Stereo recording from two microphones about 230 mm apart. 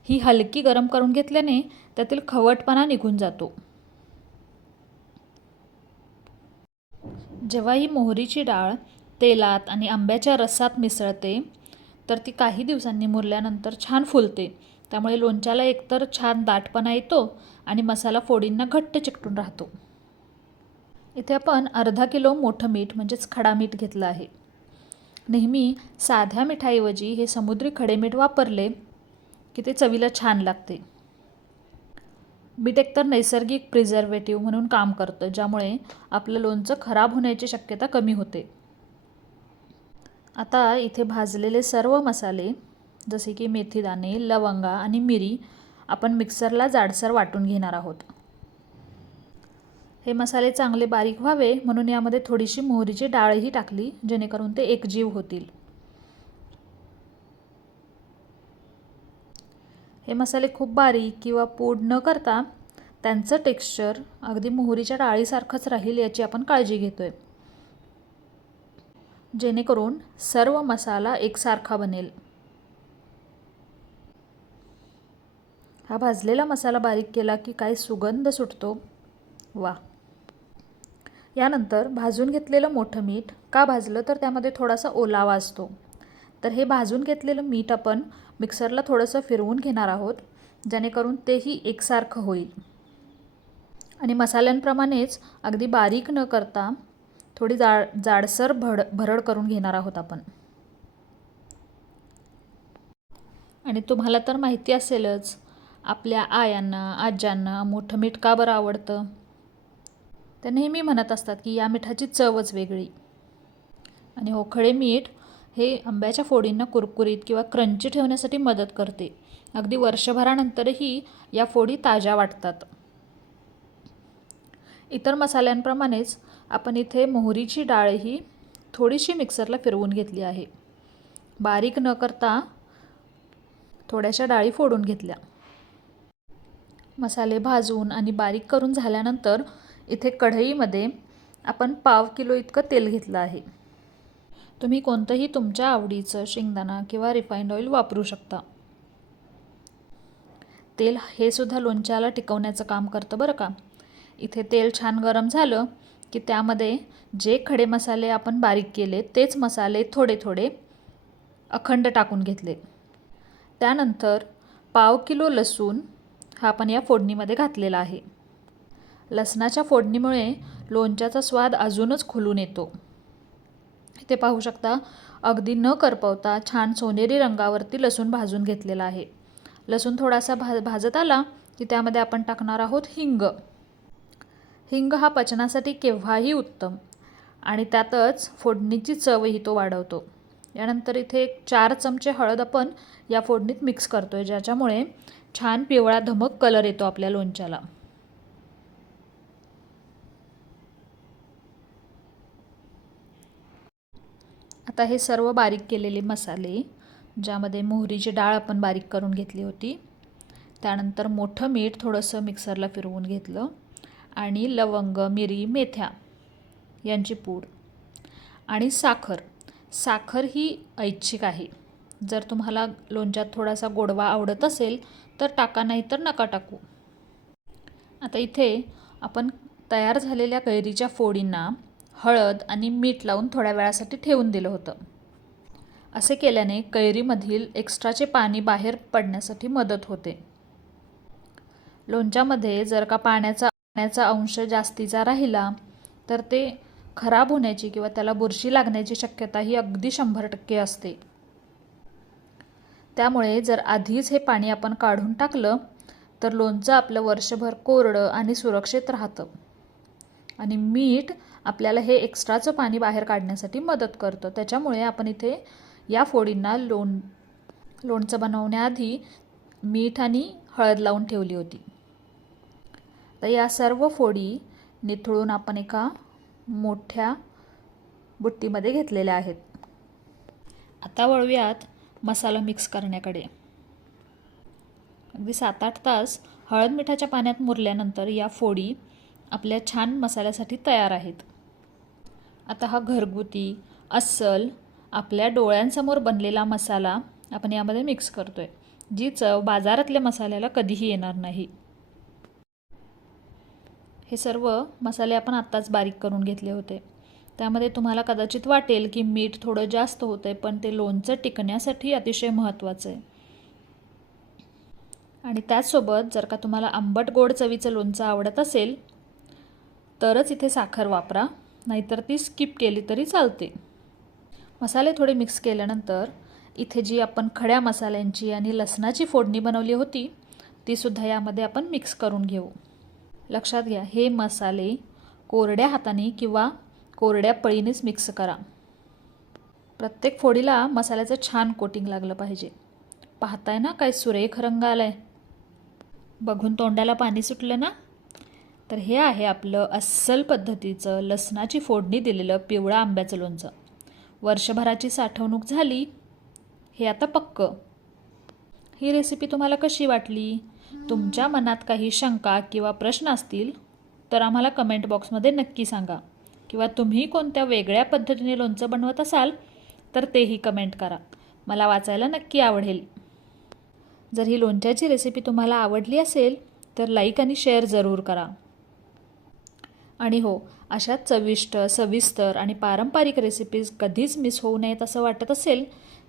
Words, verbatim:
ही हलकी गरम करून घेतल्याने त्यातील खवटपणा निघून जातो. जेव्हा ही मोहरीची डाळ तेलात आणि आंब्याच्या रसात मिसळते तर ती काही दिवसांनी मुरल्यानंतर छान फुलते. त्यामुळे लोणच्याला एकतर छान दाटपणा येतो आणि मसाला फोडींना घट्ट चिकटून राहतो. इथे आपण अर्धा किलो मोठं मीठ म्हणजेच खडा मीठ घेतलं आहे. नेहमी साध्या मिठाऐवजी हे समुद्री खडे मीठ वापरले की ते चवीला छान लागते. मीठ एकतर नैसर्गिक प्रिझर्वेटिव्ह म्हणून काम करतं, ज्यामुळे आपलं लोणचं खराब होण्याची शक्यता कमी होते. आता इथे भाजलेले सर्व मसाले जसे की मेथीदाणे, लवंगा आणि मिरी आपण मिक्सरला जाडसर वाटून घेणार आहोत. हे मसाले चांगले बारीक व्हावे म्हणून यामध्ये थोडीशी मोहरीची डाळही टाकली, जेणेकरून ते एकजीव होतील. हे मसाले खूप बारीक किंवा पूड न करता त्यांचं टेक्स्चर अगदी मोहरीच्या डाळीसारखंच राहील याची आपण काळजी घेतोय, जेणेकरून सर्व मसाला एकसारखा बनेल. हा भाजलेला मसाला बारीक केला की काय सुगंध सुटतो, वा. यानंतर भाजून घेतलेलं मोठं मीठ का भाजलं तर त्यामध्ये थोडासा ओलावा असतो. तर हे भाजून घेतलेलं मीठ आपण मिक्सरला थोडंसं फिरवून घेणार आहोत, जेणेकरून तेही एकसारखं होईल. आणि मसाल्यांप्रमाणेच अगदी बारीक न करता थोडी जाड जाडसर भड भरड करून घेणार आहोत आपण. आणि तुम्हाला तर माहिती असेलच आपल्या आयांना आज्यांना मोठं मीठ का बरं आवडतं. ते नेहमी म्हणत असतात की या मिठाची चवच वेगळी. आणि हो, खडे मीठ हे आंब्याच्या फोडींना कुरकुरीत किंवा क्रंची ठेवण्यासाठी मदत करते. अगदी वर्षभरानंतरही या फोडी ताज्या वाटतात. इतर मसाल्यांप्रमाणेच आपण इथे मोहरीची डाळही थोडीशी मिक्सरला फिरवून घेतली आहे. बारीक न करता थोड्याशा डाळी फोडून घेतल्या. मसाले भाजून आणि बारीक करून झाल्यानंतर इथे कढईमध्ये आपण पाव किलो इतकं तेल घेतलं आहे. तुम्ही कोणतंही तुमच्या आवडीचं शेंगदाणा किंवा रिफाइंड ऑइल वापरू शकता. तेल हे सुद्धा लोणच्याला टिकवण्याचं काम करतं बरं का. इथे तेल छान गरम झालं की त्यामध्ये जे खडे मसाले आपण बारीक केले तेच मसाले थोडे थोडे अखंड टाकून घेतले. त्यानंतर पाव किलो लसूण हा आपण या फोडणीमध्ये घातलेला आहे. लसणाच्या फोडणीमुळे लोणच्याचा स्वाद अजूनच खुलून येतो. ते पाहू शकता अगदी न करपवता छान सोनेरी रंगावरती लसूण भाजून घेतलेला आहे. लसूण थोडासा भा भाजत आला की त्यामध्ये आपण टाकणार आहोत हिंग. हिंग हा पचनासाठी केव्हाही उत्तम आणि त्यातच फोडणीची चवही तो वाढवतो. यानंतर इथे एक चार चमचे हळद आपण या फोडणीत मिक्स करतो आहे, ज्याच्यामुळे छान पिवळा धमक कलर येतो आपल्या लोणच्याला. आता हे सर्व बारीक केलेले मसाले, ज्यामध्ये मोहरीची डाळ आपण बारीक करून घेतली होती, त्यानंतर मोठं मीठ थोडंसं मिक्सरला फिरवून घेतलं आणि लवंग, मिरी, मेथ्या यांची पूड आणि साखर. साखर ही ऐच्छिक आहे. जर तुम्हाला लोणच्यात थोडासा गोडवा आवडत असेल तर टाका, नाही तर नका टाकू. आता इथे आपण तयार झालेल्या कैरीच्या फोडींना हळद आणि मीठ लावून थोड्या वेळासाठी ठेवून दिलं होतं. असे केल्याने कैरीमधील एक्स्ट्राचे पाणी बाहेर पडण्यासाठी मदत होते. लोणच्यामध्ये जर का पाण्याचा पाण्याचा अंश जास्तीचा राहिला तर ते खराब होण्याची किंवा त्याला बुरशी लागण्याची शक्यता ही अगदी शंभर टक्के असते. त्यामुळे जर आधीच हे पाणी आपण काढून टाकलं तर लोणचं आपलं वर्षभर कोरडं आणि सुरक्षित राहतं. आणि मीठ आपल्याला हे एक्स्ट्राचं पाणी बाहेर काढण्यासाठी मदत करतं. त्याच्यामुळे आपण इथे या फोडींना लोण लोणचं बनवण्याआधी मीठ आणि हळद लावून ठेवली होती. तर या सर्व फोडी निथळून आपण एका मोठ्या बुट्टीमध्ये घेतलेल्या आहेत. आता वळूयात मसाला मिक्स करण्याकडे. अगदी सात आठ तास हळद मिठाच्या पाण्यात मुरल्यानंतर या फोडी आपल्या छान मसाल्यासाठी तयार आहेत. आता हा घरगुती अस्सल आपल्या डोळ्यांसमोर बनलेला मसाला आपण यामध्ये मिक्स करतोय, जी चव बाजारातल्या मसाल्याला कधीही येणार नाही. हे सर्व मसाले आपण आत्ताच बारीक करून घेतले होते. त्यामध्ये तुम्हाला कदाचित वाटेल की मीठ थोडं जास्त होतं आहे, पण ते लोणचं टिकण्यासाठी अतिशय महत्त्वाचं आहे. आणि त्याचसोबत जर का तुम्हाला आंबट गोड चवीचं लोणचं आवडत असेल तरच इथे साखर वापरा, नाहीतर ती स्किप केली तरी चालते. मसाले थोडे मिक्स केल्यानंतर इथे जी आपण खड्या मसाल्यांची आणि लसणाची फोडणी बनवली होती तीसुद्धा यामध्ये आपण मिक्स करून घेऊ. लक्षात घ्या, हे मसाले कोरड्या हाताने किंवा कोरड्या पळीनेच मिक्स करा. प्रत्येक फोडीला मसाल्याचं छान कोटिंग लागलं पाहिजे. पाहताय ना काय सुरेख रंग आलाय, बघून तोंडाला पाणी सुटलं ना. तर हे आहे आपलं अस्सल पद्धतीचं लसणाची फोडणी दिलेलं पिवळं आंब्याचं लोणचं. वर्षभराची साठवणूक झाली, हे आता पक्क. ही रेसिपी तुम्हाला कशी वाटली? तुमच्या मनात काही शंका किंवा प्रश्न असतील तर आम्हाला कमेंट बॉक्समध्ये नक्की सांगा, किंवा तुम्ही कोणत्या वेगळ्या पद्धतीने लोणचं बनवत असाल तर तेही कमेंट करा. मला वाचायला नक्की आवडेल. जर ही लोणच्याची रेसिपी तुम्हाला आवडली असेल तर लाईक आणि शेअर जरूर करा. आणि हो, अशा चविष्ट, सविस्तर आणि पारंपरिक रेसिपीज कधीच मिस होऊ नयेत असं वाटत असेल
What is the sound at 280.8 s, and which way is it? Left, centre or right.
A woman's voice, right.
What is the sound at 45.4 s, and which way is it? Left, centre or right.
A woman's voice, right.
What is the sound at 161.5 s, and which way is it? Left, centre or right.
A woman's voice, right.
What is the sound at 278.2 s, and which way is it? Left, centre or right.
A woman's voice, centre.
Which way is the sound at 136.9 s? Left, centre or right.
Right.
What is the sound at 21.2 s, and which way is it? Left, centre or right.
A woman's voice, right.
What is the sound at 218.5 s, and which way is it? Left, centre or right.
A woman's voice, centre.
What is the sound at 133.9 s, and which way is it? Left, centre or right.
A woman's voice, right.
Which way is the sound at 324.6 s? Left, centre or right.
Right.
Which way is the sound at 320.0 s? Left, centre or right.
Right.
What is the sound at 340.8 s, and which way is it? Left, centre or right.
A woman's voice, right.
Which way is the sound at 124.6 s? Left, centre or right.
Right.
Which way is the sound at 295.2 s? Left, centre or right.
Right.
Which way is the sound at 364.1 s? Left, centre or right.
Right.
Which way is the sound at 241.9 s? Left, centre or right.
Right.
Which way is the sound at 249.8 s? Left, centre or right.
Centre.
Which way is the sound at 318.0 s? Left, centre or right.
Right.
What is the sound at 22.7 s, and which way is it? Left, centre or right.
A woman's voice, right.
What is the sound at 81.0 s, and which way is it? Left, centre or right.
A woman's voice, right.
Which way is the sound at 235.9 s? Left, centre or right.
Right.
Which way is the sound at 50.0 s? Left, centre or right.
Right.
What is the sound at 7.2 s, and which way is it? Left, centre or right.
A woman's voice, right.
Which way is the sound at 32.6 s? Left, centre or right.
Right.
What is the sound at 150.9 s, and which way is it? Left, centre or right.
A woman's voice, right.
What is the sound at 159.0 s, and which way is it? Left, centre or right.
A woman's voice, centre.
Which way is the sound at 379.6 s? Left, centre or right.
Right.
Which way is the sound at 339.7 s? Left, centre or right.
Right.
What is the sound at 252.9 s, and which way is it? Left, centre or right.
A woman's voice, centre.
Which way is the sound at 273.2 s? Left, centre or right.
Right.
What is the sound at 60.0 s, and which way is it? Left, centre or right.
A woman's voice, right.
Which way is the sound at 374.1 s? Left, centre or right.
Right.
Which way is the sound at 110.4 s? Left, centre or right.
Right.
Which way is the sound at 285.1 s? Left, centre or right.
Right.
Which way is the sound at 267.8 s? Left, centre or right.
Centre.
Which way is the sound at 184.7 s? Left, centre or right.
Right.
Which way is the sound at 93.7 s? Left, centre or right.
Centre.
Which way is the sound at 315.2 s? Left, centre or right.
Right.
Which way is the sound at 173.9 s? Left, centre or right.
Centre.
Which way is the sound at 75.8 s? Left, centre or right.
Right.